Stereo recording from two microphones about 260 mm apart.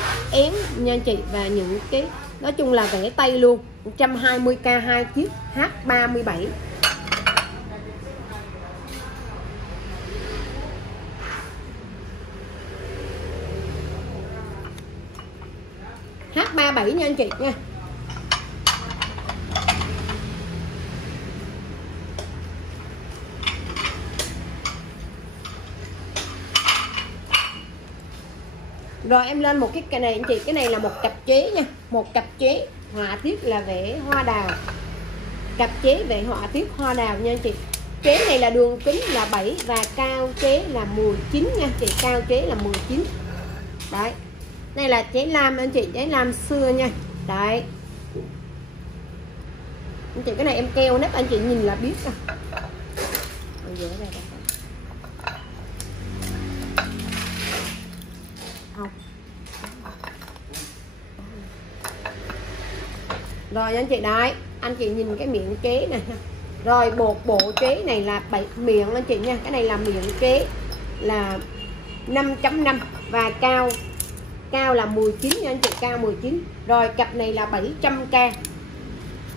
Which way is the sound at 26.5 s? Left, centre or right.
Left.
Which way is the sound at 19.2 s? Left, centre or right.
Centre.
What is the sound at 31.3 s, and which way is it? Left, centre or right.
A woman's voice, centre.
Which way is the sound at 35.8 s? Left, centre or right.
Left.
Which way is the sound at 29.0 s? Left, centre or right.
Left.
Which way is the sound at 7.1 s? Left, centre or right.
Centre.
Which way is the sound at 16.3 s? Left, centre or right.
Centre.